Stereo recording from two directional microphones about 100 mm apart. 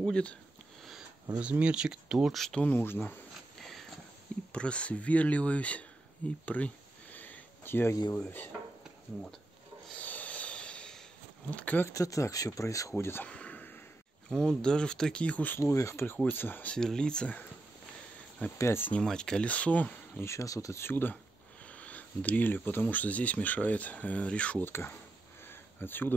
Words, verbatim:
будет. Размерчик тот, что нужно. И просверливаюсь, и притягиваюсь. Вот. Вот как-то так все происходит. Вот даже в таких условиях приходится сверлиться. Опять снимать колесо. И сейчас вот отсюда дрелью, потому что здесь мешает э, решетка. Отсюда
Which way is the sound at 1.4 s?
10° right (ahead or behind).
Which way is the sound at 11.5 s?
15° left (ahead or behind).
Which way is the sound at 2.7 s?
20° left (ahead or behind).